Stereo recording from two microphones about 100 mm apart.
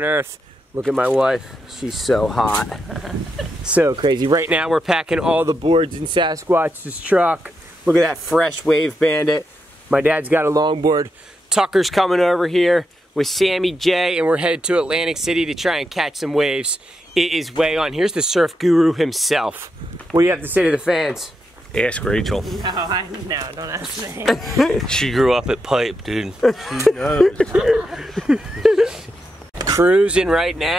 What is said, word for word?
Earth. Look at my wife. She's so hot. So crazy. Right now we're packing all the boards in Sasquatch's truck. Look at that fresh Wave Bandit. My dad's got a longboard. Tucker's coming over here with Sammy J, and we're headed to Atlantic City to try and catch some waves. It is way on. Here's the surf guru himself. What do you have to say to the fans? Ask Rachel. No, I no, don't ask me. She grew up at Pipe, dude. She knows. Cruising right now.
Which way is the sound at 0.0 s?
20° right (ahead or behind).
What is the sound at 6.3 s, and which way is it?
Speech, 25° right (ahead or behind).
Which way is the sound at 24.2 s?
Centre (ahead or behind).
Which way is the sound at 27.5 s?
5° right (ahead or behind).